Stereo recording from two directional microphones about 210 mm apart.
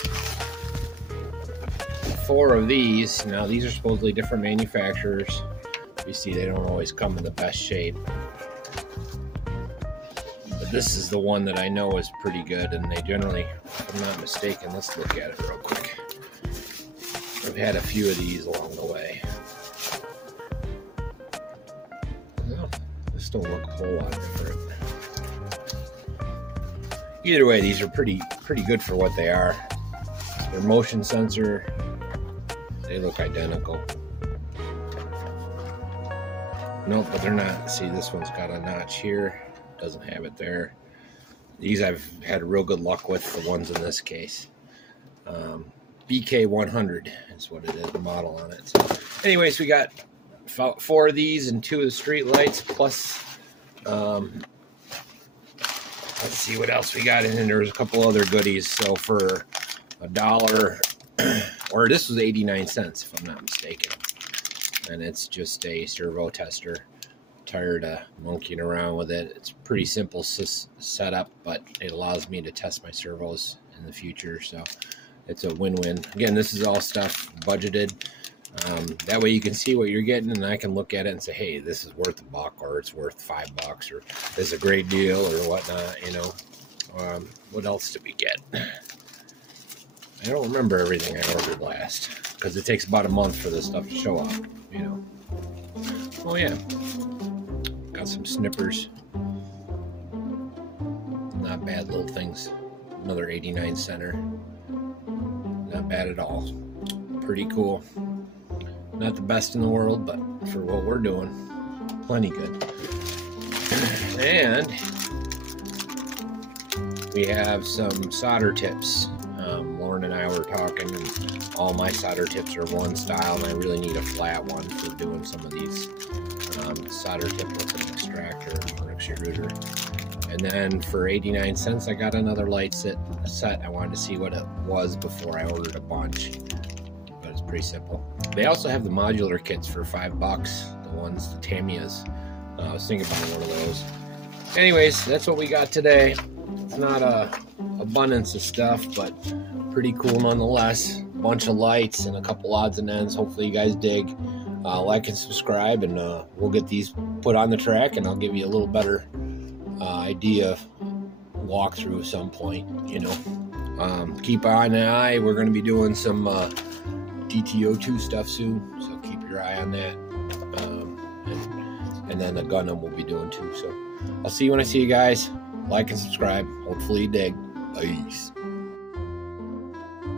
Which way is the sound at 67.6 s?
45° right (ahead or behind).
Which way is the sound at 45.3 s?
50° right (ahead or behind).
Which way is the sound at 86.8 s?
55° right (ahead or behind).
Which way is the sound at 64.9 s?
50° right (ahead or behind).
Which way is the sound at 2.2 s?
50° right (ahead or behind).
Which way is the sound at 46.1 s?
45° right (ahead or behind).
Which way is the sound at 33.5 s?
Centre (ahead or behind).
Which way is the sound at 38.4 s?
45° right (ahead or behind).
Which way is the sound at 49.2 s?
55° right (ahead or behind).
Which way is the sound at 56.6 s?
50° right (ahead or behind).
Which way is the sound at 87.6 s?
50° right (ahead or behind).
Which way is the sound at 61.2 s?
45° right (ahead or behind).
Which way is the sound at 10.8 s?
40° right (ahead or behind).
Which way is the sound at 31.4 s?
Centre (ahead or behind).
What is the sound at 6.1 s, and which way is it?
Speech, 40° right (ahead or behind).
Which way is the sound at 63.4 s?
5° left (ahead or behind).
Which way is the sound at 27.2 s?
50° right (ahead or behind).